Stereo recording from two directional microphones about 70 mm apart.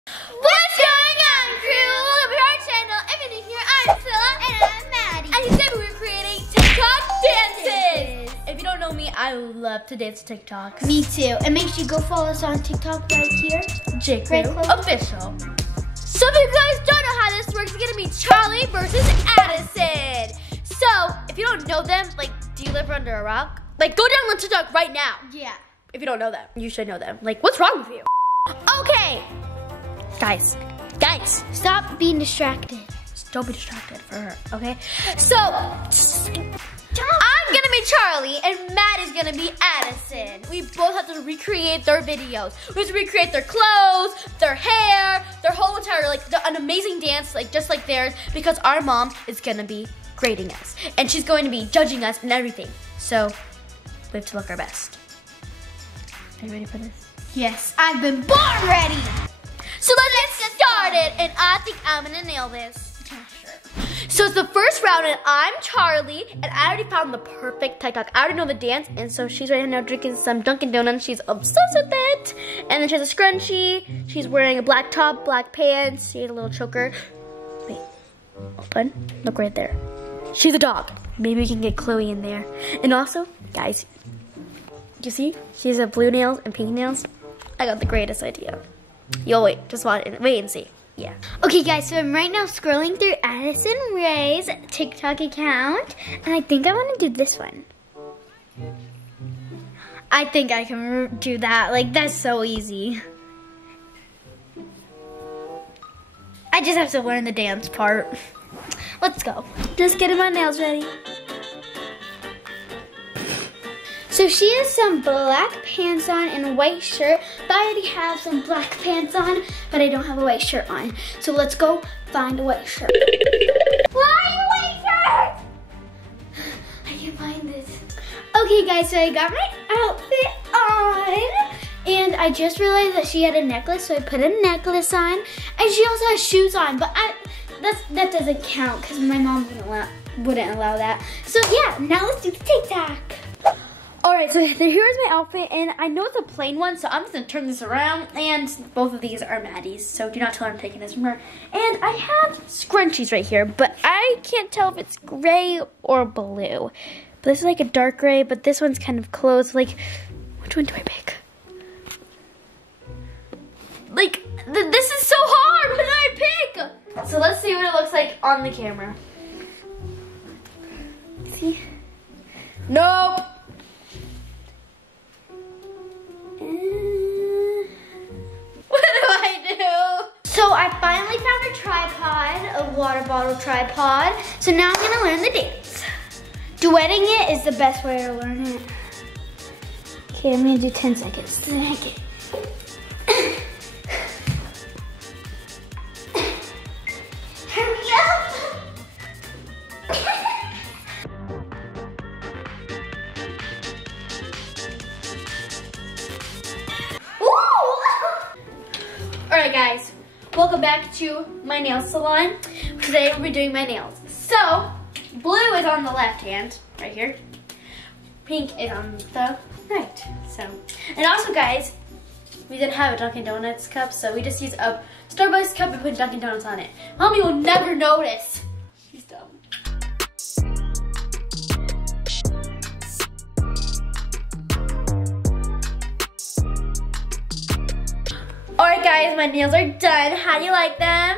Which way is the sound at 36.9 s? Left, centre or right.
Centre.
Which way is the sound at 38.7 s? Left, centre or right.
Centre.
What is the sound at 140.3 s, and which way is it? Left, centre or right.
A woman's voice, centre.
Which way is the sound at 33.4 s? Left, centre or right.
Centre.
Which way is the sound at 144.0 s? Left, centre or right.
Right.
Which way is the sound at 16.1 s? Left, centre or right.
Centre.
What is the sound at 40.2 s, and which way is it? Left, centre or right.
A woman's voice, centre.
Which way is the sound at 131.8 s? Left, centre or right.
Centre.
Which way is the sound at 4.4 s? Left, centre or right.
Centre.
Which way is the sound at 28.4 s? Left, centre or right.
Right.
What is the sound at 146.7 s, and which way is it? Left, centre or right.
A woman's voice, centre.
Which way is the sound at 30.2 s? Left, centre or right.
Right.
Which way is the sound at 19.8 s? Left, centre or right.
Centre.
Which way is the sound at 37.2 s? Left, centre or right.
Centre.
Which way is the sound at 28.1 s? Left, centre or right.
Centre.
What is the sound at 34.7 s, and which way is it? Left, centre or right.
A child's voice, right.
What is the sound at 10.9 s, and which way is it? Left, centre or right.
Speech, centre.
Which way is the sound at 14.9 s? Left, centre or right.
Centre.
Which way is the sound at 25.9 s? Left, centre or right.
Centre.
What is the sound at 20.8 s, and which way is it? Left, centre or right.
Speech, centre.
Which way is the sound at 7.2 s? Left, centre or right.
Centre.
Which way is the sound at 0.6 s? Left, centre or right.
Centre.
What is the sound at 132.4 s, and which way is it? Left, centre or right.
A woman's voice, centre.